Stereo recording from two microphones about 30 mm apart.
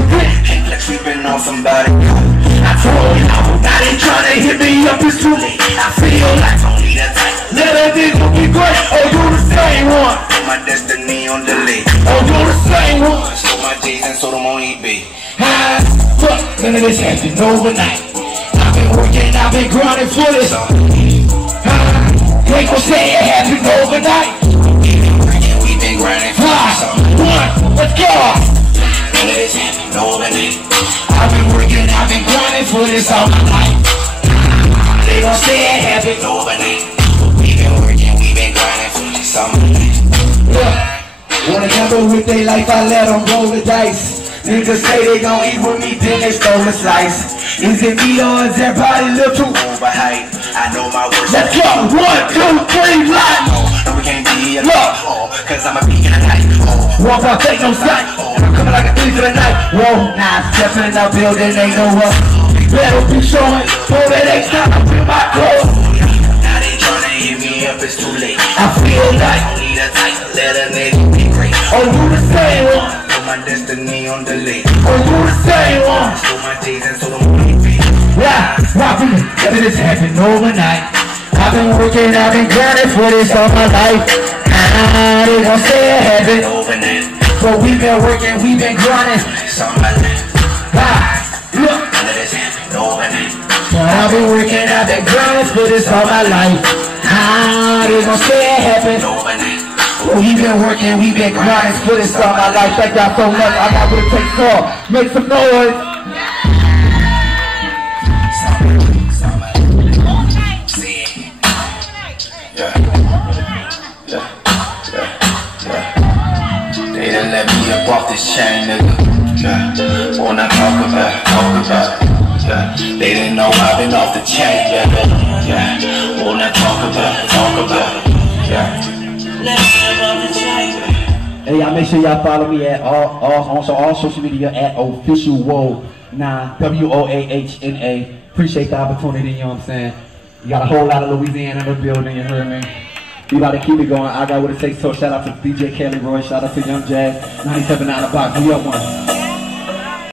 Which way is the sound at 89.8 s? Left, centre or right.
Centre.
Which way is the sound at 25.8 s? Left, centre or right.
Centre.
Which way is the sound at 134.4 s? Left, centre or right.
Centre.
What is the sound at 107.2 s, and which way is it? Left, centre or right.
Music, centre.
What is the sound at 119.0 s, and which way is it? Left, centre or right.
Music, left.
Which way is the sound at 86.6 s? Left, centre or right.
Centre.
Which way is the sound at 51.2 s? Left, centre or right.
Centre.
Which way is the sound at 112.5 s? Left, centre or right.
Left.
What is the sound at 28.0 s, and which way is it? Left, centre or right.
Music, centre.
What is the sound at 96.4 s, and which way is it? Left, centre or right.
Music, centre.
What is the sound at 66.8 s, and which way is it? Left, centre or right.
Music, centre.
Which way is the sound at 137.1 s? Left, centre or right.
Centre.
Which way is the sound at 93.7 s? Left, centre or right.
Centre.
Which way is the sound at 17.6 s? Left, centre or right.
Centre.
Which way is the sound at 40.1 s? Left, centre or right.
Centre.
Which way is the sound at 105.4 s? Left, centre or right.
Centre.